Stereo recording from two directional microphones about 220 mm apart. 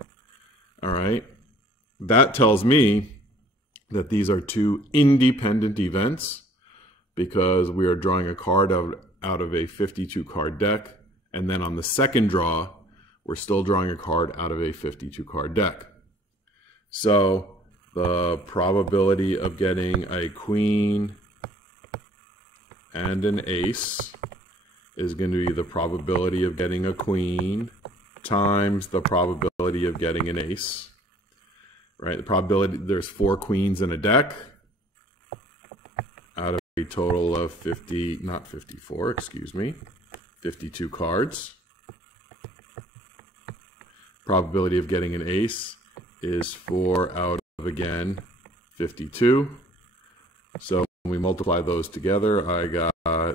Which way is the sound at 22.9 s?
25° left (ahead or behind).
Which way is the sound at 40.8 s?
25° left (ahead or behind).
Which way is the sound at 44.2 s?
20° left (ahead or behind).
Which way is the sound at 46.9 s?
25° left (ahead or behind).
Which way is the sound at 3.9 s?
25° left (ahead or behind).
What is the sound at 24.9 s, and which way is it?
Speech, 20° left (ahead or behind).